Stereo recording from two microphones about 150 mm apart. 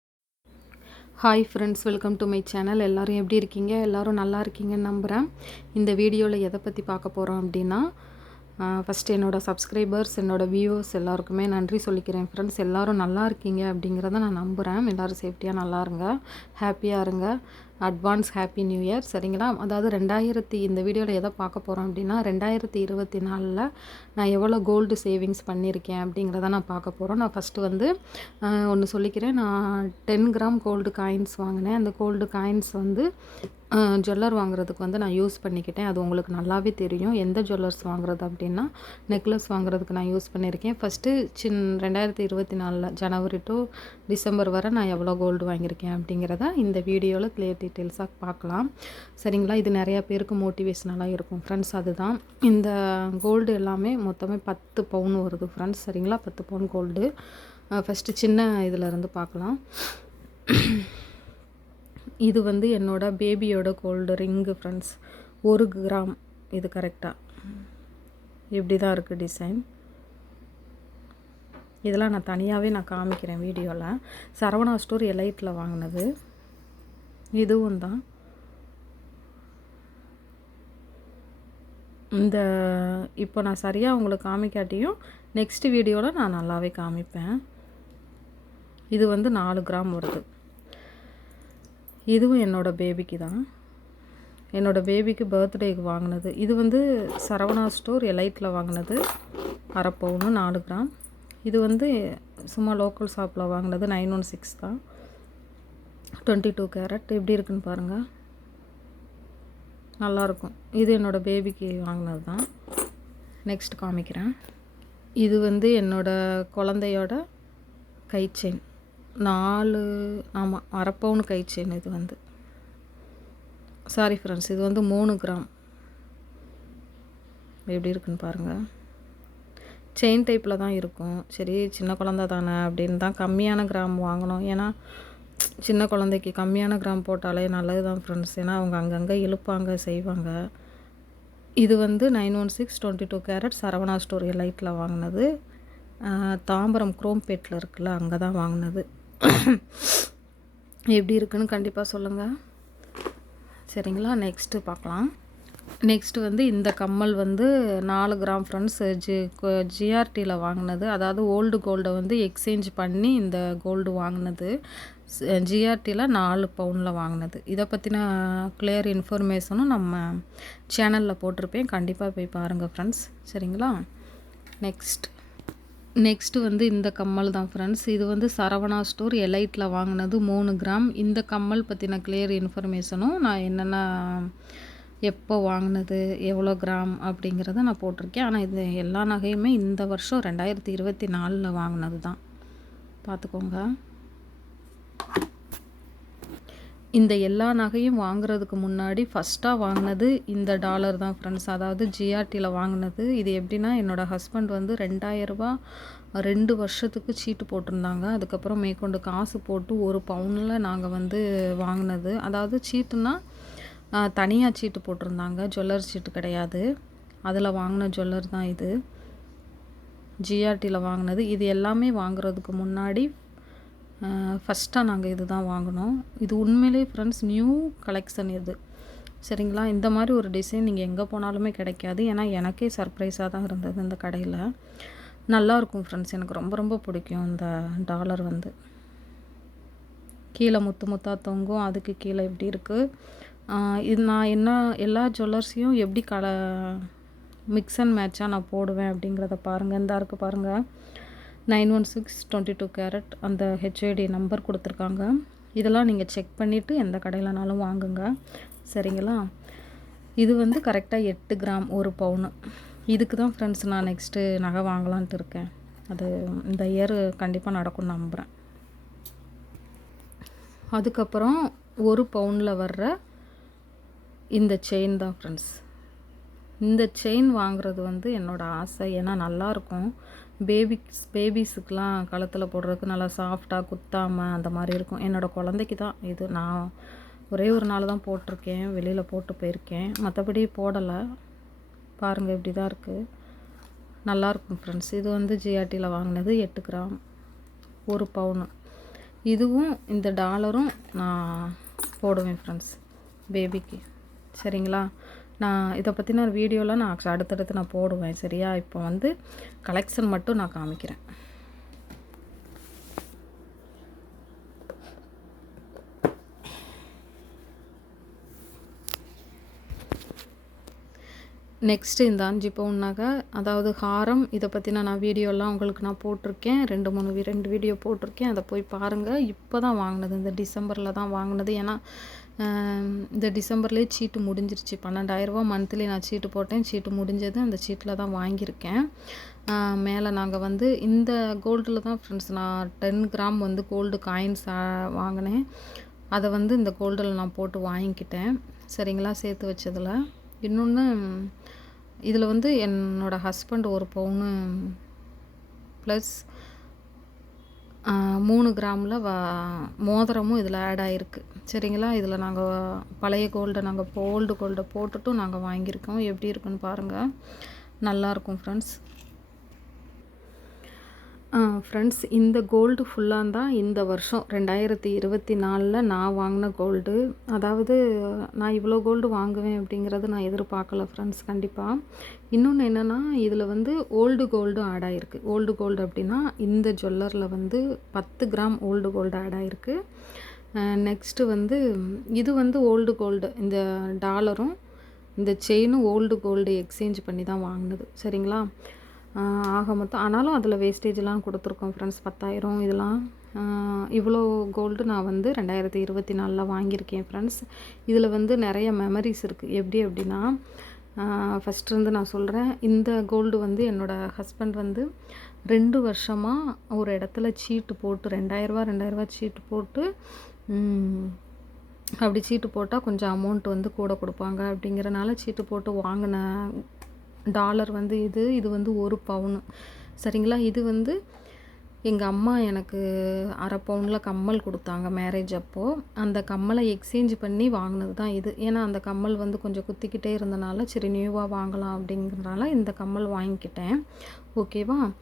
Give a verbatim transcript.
Hi friends, welcome to my channel. எல்லோரும் எப்படி இருக்கீங்க? எல்லோரும் நல்லா இருக்கீங்கன்னு நம்புகிறேன். இந்த வீடியோவில் எதை பற்றி பார்க்க போகிறோம் அப்படின்னா, ஃபஸ்ட்டு என்னோடய சப்ஸ்கிரைபர்ஸ், என்னோடய வியூவர்ஸ் எல்லாருக்குமே நன்றி சொல்லிக்கிறேன் ஃப்ரெண்ட்ஸ். எல்லோரும் நல்லா இருக்கீங்க அப்படிங்கிறத நான் நம்புகிறேன். எல்லோரும் சேஃப்டியாக நல்லா இருங்க, ஹாப்பியாக இருங்க. அட்வான்ஸ் ஹாப்பி நியூ இயர், சரிங்களா? அதாவது ரெண்டாயிரத்தி இந்த வீடியோவில் எதை பார்க்க போகிறோம் அப்படின்னா, ரெண்டாயிரத்தி இருபத்தி நாலில் நான் எவ்வளோ கோல்டு சேவிங்ஸ் பண்ணியிருக்கேன் அப்படிங்கிறத நான் பார்க்க போகிறோம். நான் ஃபஸ்ட்டு வந்து ஒன்று சொல்லிக்கிறேன். நான் டென் கிராம் கோல்டு காயின்ஸ் வாங்கினேன். அந்த கோல்டு காயின்ஸ் வந்து ஜுவல்லர் வாங்குறதுக்கு வந்து நான் யூஸ் பண்ணிக்கிட்டேன். அது உங்களுக்கு நல்லாவே தெரியும் எந்த ஜுவல்லர்ஸ் வாங்குறது அப்படின்னா, நெக்லஸ் வாங்குறதுக்கு நான் யூஸ் பண்ணியிருக்கேன். ஃபஸ்ட்டு சின் ரெண்டாயிரத்தி இருபத்தி நாலில் ஜனவரி டு டிசம்பர் வரை நான் எவ்வளோ கோல்டு வாங்கியிருக்கேன் அப்படிங்கிறத இந்த வீடியோவில் கிளியர் டீட்டெயில்ஸாக பார்க்கலாம், சரிங்களா? இது நிறையா பேருக்கு மோட்டிவேஷனலாக இருக்கும் ஃப்ரெண்ட்ஸ். அதுதான் இந்த கோல்டு எல்லாமே மொத்தமே பத்து பவுன் வருது ஃப்ரெண்ட்ஸ், சரிங்களா? பத்து பவுன் கோல்டு. ஃபஸ்ட்டு சின்ன இதிலேருந்து பார்க்கலாம். இது வந்து என்னோடய பேபியோட கோல்டு ரிங்கு ஃப்ரெண்ட்ஸ். ஒரு கிராம் இது கரெக்டாக இப்படி தான் இருக்குது டிசைன். இதெல்லாம் நான் தனியாகவே நான் காமிக்கிறேன் வீடியோவில். சரவணா ஸ்டோர் எலைட்டில் வாங்கினது. இதுவும் தான் இந்த இப்போ நான் சரியாக உங்களுக்கு காமிக்காட்டியும் நெக்ஸ்ட் வீடியோவில் நான் நல்லாவே காமிப்பேன். இது வந்து நாலு கிராம் வருது. இதுவும் என்னோடய பேபிக்கு தான், என்னோடய பேபிக்கு பர்த்டேக்கு வாங்கினது. இது வந்து சரவணா ஸ்டோர் எலைட்டில் வாங்கினது, அரை பவுனு, நாலு கிராம். இது வந்து சும்மா லோக்கல் ஷாப்பில் வாங்கினது, நைன் ஒன் சிக்ஸ் தான், டுவெண்ட்டி டூ கேரட். எப்படி இருக்குன்னு பாருங்கள், நல்லாயிருக்கும். இது என்னோடய பேபிக்கு வாங்கினது தான். நெக்ஸ்ட் காமிக்கிறேன். இது வந்து என்னோடய குழந்தையோட கை செயின், நாலு ஆமாம் அரை பவுன் கை செயின். இது வந்து சாரி ஃப்ரெண்ட்ஸ், இது வந்து மூணு கிராம். எப்படி இருக்குன்னு பாருங்கள். செயின் டைப்பில் தான் இருக்கும். சரி, சின்ன குழந்தை தானே அப்படின்னு தான் கம்மியான கிராம் வாங்கணும். ஏன்னா சின்ன குழந்தைக்கு கம்மியான கிராம் போட்டாலே நல்லது தான் ஃப்ரெண்ட்ஸ். ஏன்னா அவங்க அங்கங்கே இழுப்பாங்க, செய்வாங்க. இது வந்து nine one six twenty two carat Saravana store லைட்டில் வாங்கினது. தாம்பரம் குரோம்பேட்டில் இருக்குல்ல, அங்கே தான் வாங்கினது. எப்படி இருக்குன்னு கண்டிப்பாக சொல்லுங்கள், சரிங்களா? நெக்ஸ்ட்டு பார்க்கலாம். நெக்ஸ்ட்டு வந்து இந்த கம்மல் வந்து நாலு கிராம் ஃப்ரெண்ட்ஸ். ஜி ஜிஆர்டியில் வாங்கினது. அதாவது ஓல்டு கோல்டை வந்து எக்ஸ்சேஞ்ச் பண்ணி இந்த கோல்டு வாங்கினது. ஜிஆர்டியில் நாலு பவுனில் வாங்கினது. இதை பற்றின கிளியர் இன்ஃபர்மேஷனும் நம்ம சேனலில் போட்டிருப்பேன், கண்டிப்பாக போய் பாருங்கள் ஃப்ரெண்ட்ஸ், சரிங்களா? நெக்ஸ்ட் நெக்ஸ்ட்டு வந்து இந்த கம்மல் தான் ஃப்ரெண்ட்ஸ். இது வந்து சரவணா ஸ்டோர் எலைட்டில் வாங்கினது, மூணு கிராம். இந்த கம்மல் பற்றின கிளியர் இன்ஃபர்மேஷனும் நான் என்னென்ன எப்போ வாங்கினது, எவ்வளோ கிராம் அப்படிங்கிறத நான் போட்டிருக்கேன். ஆனால் இது எல்லா நகையுமே இந்த வருஷம் ரெண்டாயிரத்தி இருபத்தி நாலில் வாங்கினது தான், பார்த்துக்கோங்க. இந்த எல்லா நகையும் வாங்குறதுக்கு முன்னாடி ஃபஸ்ட்டாக வாங்கினது இந்த டாலர் தான் ஃப்ரெண்ட்ஸ். அதாவது ஜிஆர்டியில் வாங்கினது. இது எப்படின்னா, என்னோடய ஹஸ்பண்ட் வந்து ரெண்டாயிரரூபா ரெண்டு வருஷத்துக்கு சீட்டு போட்டிருந்தாங்க. அதுக்கப்புறம் மேற்கொண்டு காசு போட்டு ஒரு பவுனில் நாங்கள் வந்து வாங்கினது. அதாவது சீட்டுன்னா தனியாக சீட்டு போட்டிருந்தாங்க, ஜுவல்லர் சீட்டு கிடையாது. அதில் வாங்கின ஜுவல்லர் தான் இது, ஜிஆர்டியில் வாங்கினது. இது எல்லாமே வாங்குறதுக்கு முன்னாடி ஃபஸ்ட்டாக நாங்கள் இது தான் வாங்கினோம். இது உண்மையிலே ஃப்ரெண்ட்ஸ் நியூ கலெக்ஷன் இது, சரிங்களா. இந்த மாதிரி ஒரு டிசைன் நீங்கள் எங்கே போனாலுமே கிடைக்காது. ஏன்னா எனக்கே சர்ப்ரைஸாக தான் இருந்தது இந்த கடையில். நல்லாயிருக்கும் ஃப்ரெண்ட்ஸ், எனக்கு ரொம்ப ரொம்ப பிடிக்கும் இந்த டாலர். வந்து கீழே முத்து முத்தாக தொங்கும், அதுக்கு கீழே எப்படி இருக்குது. இது நான் என்ன எல்லா ஜுவல்லர்ஸையும் எப்படி கல மிக்ஸ் அண்ட் மேட்சாக நான் போடுவேன் அப்படிங்கிறத பாருங்கள். இந்த இருக்குது பாருங்கள், nine one six twenty two carat அந்த ஹெச்ஐடி நம்பர் கொடுத்துருக்காங்க. இதெல்லாம் நீங்கள் செக் பண்ணிவிட்டு எந்த கடையிலனாலும் வாங்குங்க, சரிங்களா. இது வந்து கரெக்டாக எட்டு கிராம் ஒரு பவுனு. இதுக்கு தான் ஃப்ரெண்ட்ஸ் நான் நெக்ஸ்ட்டு நகை வாங்கலான்ட்டு இருக்கேன். அது இந்த இயர் கண்டிப்பாக நடக்கும்னு நம்புகிறேன். அதுக்கப்புறம் ஒரு பவுனில் வர்ற இந்த செயின் தான் ஃப்ரெண்ட்ஸ். இந்த செயின் வாங்குறது வந்து என்னோடய ஆசை. ஏன்னா நல்லாயிருக்கும், பேபிஸ் பேபிஸுக்கெலாம் கழுத்தில் போடுறதுக்கு நல்லா சாஃப்டாக குத்தாமல் அந்த மாதிரி இருக்கும். என்னோடய குழந்தைக்கு தான் இது. நான் ஒரே ஒரு நாள் தான் போட்டிருக்கேன், வெளியில் போட்டு போயிருக்கேன், மற்றபடி போடலை. பாருங்கள் இப்படி தான் இருக்குது, நல்லாயிருக்கும் ஃப்ரெண்ட்ஸ். இது வந்து ஜிஆர்டியில் வாங்கினது, எட்டு கிராம் ஒரு பவுனு. இதுவும் இந்த டாலரும் நான் போடுவேன் ஃப்ரெண்ட்ஸ் பேபிக்கு, சரிங்களா. நான் இதை பற்றின வீடியோலாம் நான் அடுத்தடுத்து நான் போடுவேன், சரியா. இப்போ வந்து கலெக்ஷன் மட்டும் நான் காமிக்கிறேன். நெக்ஸ்ட்டு இந்த அஞ்சு பவுன் நகை, அதாவது ஹாரம். இதை பற்றின நான் வீடியோலாம் உங்களுக்கு நான் போட்டிருக்கேன், ரெண்டு மூணு ரெண்டு வீடியோ போட்டிருக்கேன், அதை போய் பாருங்கள். இப்போ தான் வாங்கினது, இந்த டிசம்பரில் தான் வாங்கினது. ஏன்னா இந்த டிசம்பர்லேயே சீட்டு முடிஞ்சிருச்சு. பன்னெண்டாயிரரூபா மந்த்லி நான் சீட்டு போட்டேன், சீட்டு முடிஞ்சது. அந்த சீட்டில் தான் வாங்கியிருக்கேன். மேலே நாங்கள் வந்து இந்த கோல்டில் தான் ஃப்ரெண்ட்ஸ் நான் டென் கிராம் வந்து கோல்டு காயின்ஸ் வாங்கினேன். அதை வந்து இந்த கோல்டில் நான் போட்டு வாங்கிக்கிட்டேன், சரிங்களா, சேர்த்து வச்சதில். இன்னொன்று இதில் வந்து என்னோடய ஹஸ்பண்ட் ஒரு பவுனு ப்ளஸ் மூணு கிராமில் வ மோதிரமும் இதில் ஆட் ஆகிருக்கு, சரிங்களா. இதில் நாங்கள் பழைய கோல்டை நாங்கள் ஓல்டு கோல்டை போட்டுட்டும் நாங்கள் வாங்கியிருக்கோம். எப்படி இருக்குன்னு பாருங்கள், நல்லாயிருக்கும் ஃப்ரெண்ட்ஸ். ஃப்ரெண்ட்ஸ் இந்த கோல்டு ஃபுல்லாக தான் இந்த வருஷம் ரெண்டாயிரத்தி இருபத்தி நாலில் நான் வாங்கின கோல்டு. அதாவது நான் இவ்வளோ கோல்டு வாங்குவேன் அப்படிங்கிறது நான் எதிர்பார்க்கல ஃப்ரெண்ட்ஸ், கண்டிப்பாக. இன்னொன்று என்னென்னா இதில் வந்து ஓல்டு கோல்டும் ஆட் ஆகிருக்கு. ஓல்டு கோல்டு அப்படின்னா இந்த ஜுவல்லரில் வந்து பத்து கிராம் ஓல்டு கோல்டு ஆட் ஆகிருக்கு. நெக்ஸ்ட்டு வந்து இது வந்து ஓல்டு கோல்டு, இந்த டாலரும் இந்த செயினும் ஓல்டு கோல்டு எக்ஸ்சேஞ்ச் பண்ணி தான் வாங்கினது, சரிங்களா. ஆக மொத்தம் ஆனாலும் அதில் வேஸ்டேஜெலாம் கொடுத்துருக்கோம் ஃப்ரெண்ட்ஸ், பத்தாயிரம் இதெல்லாம். இவ்வளோ கோல்டு நான் வந்து ரெண்டாயிரத்தி இருபத்தி நாலில் வாங்கியிருக்கேன் ஃப்ரெண்ட்ஸ். இதில் வந்து நிறைய மெமரிஸ் இருக்குது. எப்படி அப்படின்னா ஃபஸ்ட்டு இருந்து நான் சொல்கிறேன். இந்த கோல்டு வந்து என்னோடய ஹஸ்பண்ட் வந்து ரெண்டு வருஷமாக ஒரு இடத்துல சீட்டு போட்டு ரெண்டாயிரரூவா ரெண்டாயிரரூவா சீட்டு போட்டு, அப்படி சீட்டு போட்டால் கொஞ்சம் அமௌண்ட் வந்து கூட கொடுப்பாங்க அப்படிங்கிறனால சீட்டு போட்டு வாங்கின டாலர் வந்து இது. இது வந்து ஒரு பவுனு, சரிங்களா. இது வந்து எங்கள் அம்மா எனக்கு அரை பவுனில் கம்மல் கொடுத்தாங்க மேரேஜ் அப்போது. அந்த கம்மலை எக்ஸ்சேஞ்ச் பண்ணி வாங்கினது தான் இது. ஏன்னா அந்த கம்மல் வந்து கொஞ்சம் குத்திக்கிட்டே இருந்தனால சரி நியூவாக வாங்கலாம் அப்படிங்கிறனால இந்த கம்மல் வாங்கிக்கிட்டேன், ஓகேவா.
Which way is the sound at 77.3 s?
15° left (ahead or behind).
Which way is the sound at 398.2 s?
5° left (ahead or behind).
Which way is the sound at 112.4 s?
35° left (ahead or behind).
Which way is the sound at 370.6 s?
10° left (ahead or behind).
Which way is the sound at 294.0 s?
10° left (ahead or behind).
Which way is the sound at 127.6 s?
10° left (ahead or behind).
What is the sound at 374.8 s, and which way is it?
A woman's voice, 5° left (ahead or behind).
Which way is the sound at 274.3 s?
5° left (ahead or behind).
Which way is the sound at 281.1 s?
10° left (ahead or behind).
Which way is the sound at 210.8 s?
Centre (ahead or behind).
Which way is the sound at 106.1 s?
15° left (ahead or behind).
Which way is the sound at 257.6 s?
10° left (ahead or behind).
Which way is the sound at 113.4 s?
5° left (ahead or behind).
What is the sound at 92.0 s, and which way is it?
A woman's voice, 15° left (ahead or behind).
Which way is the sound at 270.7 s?
5° left (ahead or behind).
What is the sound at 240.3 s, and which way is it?
Speech, 5° left (ahead or behind).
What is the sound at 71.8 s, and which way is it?
A woman's voice, 15° left (ahead or behind).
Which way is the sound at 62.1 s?
15° left (ahead or behind).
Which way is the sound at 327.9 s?
10° left (ahead or behind).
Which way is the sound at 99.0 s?
30° left (ahead or behind).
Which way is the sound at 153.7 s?
10° left (ahead or behind).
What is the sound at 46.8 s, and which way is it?
A woman's voice, 5° left (ahead or behind).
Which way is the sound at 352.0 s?
5° left (ahead or behind).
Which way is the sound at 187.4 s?
Centre (ahead or behind).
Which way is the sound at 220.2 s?
Centre (ahead or behind).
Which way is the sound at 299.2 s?
5° right (ahead or behind).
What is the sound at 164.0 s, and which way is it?
Speech, centre (ahead or behind).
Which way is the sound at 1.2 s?
10° left (ahead or behind).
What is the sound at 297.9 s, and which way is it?
Speech, 10° left (ahead or behind).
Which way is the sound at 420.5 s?
5° left (ahead or behind).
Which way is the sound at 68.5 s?
15° left (ahead or behind).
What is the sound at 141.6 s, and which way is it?
Speech, 10° left (ahead or behind).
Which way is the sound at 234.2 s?
Centre (ahead or behind).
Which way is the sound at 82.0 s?
10° left (ahead or behind).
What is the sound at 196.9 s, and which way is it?
A woman's voice, centre (ahead or behind).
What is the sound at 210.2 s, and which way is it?
A woman's voice, centre (ahead or behind).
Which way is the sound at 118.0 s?
10° left (ahead or behind).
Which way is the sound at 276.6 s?
5° left (ahead or behind).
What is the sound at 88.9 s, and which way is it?
A woman's voice, 15° left (ahead or behind).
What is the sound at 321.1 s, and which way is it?
A woman's voice, 5° left (ahead or behind).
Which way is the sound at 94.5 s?
15° left (ahead or behind).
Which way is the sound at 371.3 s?
10° left (ahead or behind).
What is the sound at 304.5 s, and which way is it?
Speech, 10° left (ahead or behind).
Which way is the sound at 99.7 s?
15° left (ahead or behind).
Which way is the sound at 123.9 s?
10° left (ahead or behind).